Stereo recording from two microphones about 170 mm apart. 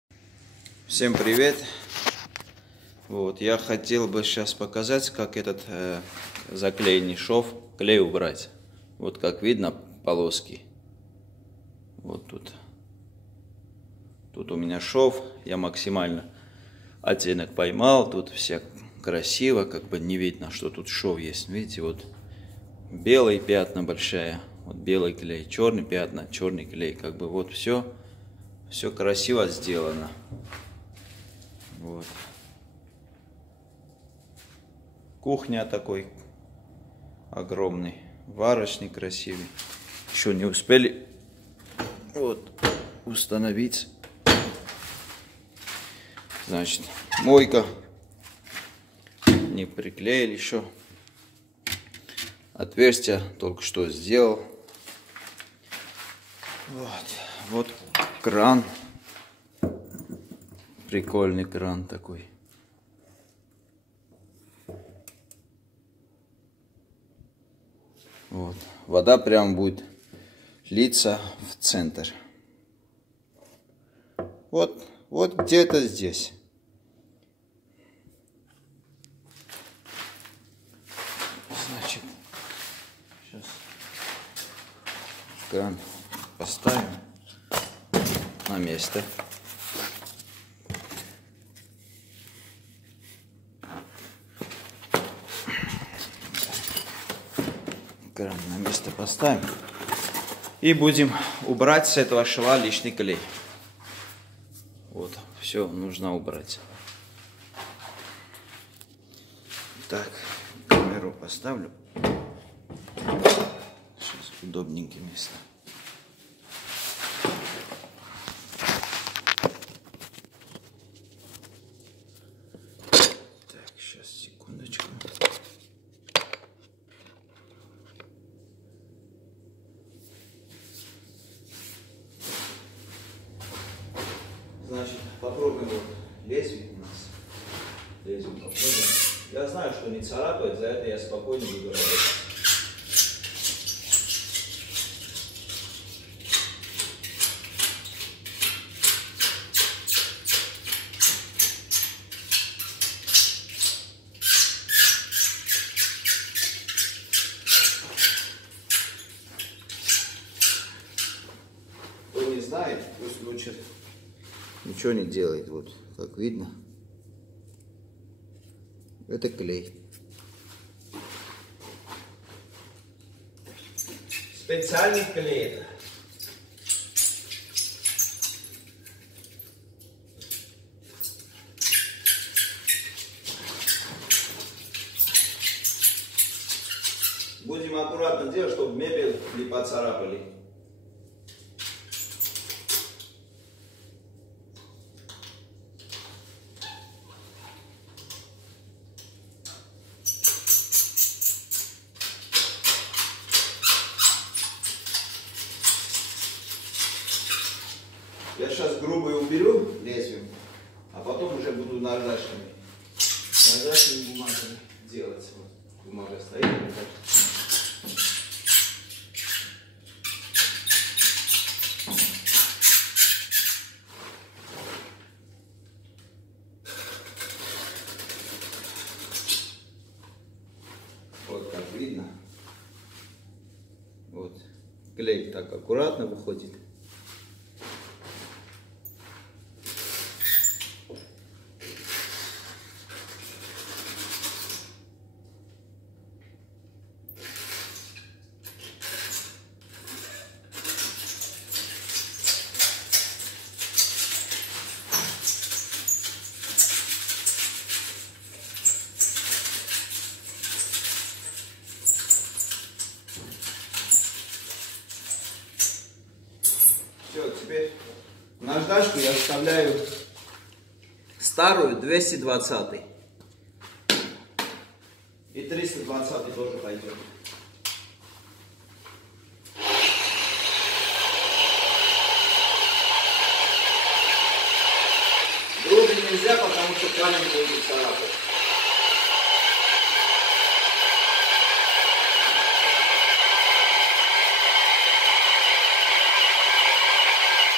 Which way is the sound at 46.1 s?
Centre (ahead or behind).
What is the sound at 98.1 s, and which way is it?
Speech, 5° left (ahead or behind).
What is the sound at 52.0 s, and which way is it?
Speech, centre (ahead or behind).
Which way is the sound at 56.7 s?
Centre (ahead or behind).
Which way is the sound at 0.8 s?
5° right (ahead or behind).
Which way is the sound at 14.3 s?
5° right (ahead or behind).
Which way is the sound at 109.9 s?
20° right (ahead or behind).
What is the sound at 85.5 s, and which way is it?
Speech, 25° left (ahead or behind).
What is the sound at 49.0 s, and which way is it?
Speech, centre (ahead or behind).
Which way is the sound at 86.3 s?
5° right (ahead or behind).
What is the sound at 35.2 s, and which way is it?
Speech, 5° left (ahead or behind).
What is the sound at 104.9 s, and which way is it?
Speech, centre (ahead or behind).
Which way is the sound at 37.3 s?
5° left (ahead or behind).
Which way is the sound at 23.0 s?
Centre (ahead or behind).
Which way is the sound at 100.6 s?
10° right (ahead or behind).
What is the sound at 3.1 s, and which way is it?
Speech, 5° right (ahead or behind).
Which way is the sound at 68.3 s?
20° left (ahead or behind).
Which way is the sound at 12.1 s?
5° right (ahead or behind).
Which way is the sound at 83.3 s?
20° left (ahead or behind).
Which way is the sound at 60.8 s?
10° left (ahead or behind).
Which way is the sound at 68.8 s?
10° left (ahead or behind).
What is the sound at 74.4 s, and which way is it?
Speech, centre (ahead or behind).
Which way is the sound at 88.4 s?
Centre (ahead or behind).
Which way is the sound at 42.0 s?
5° left (ahead or behind).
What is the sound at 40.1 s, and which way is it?
Speech, 20° left (ahead or behind).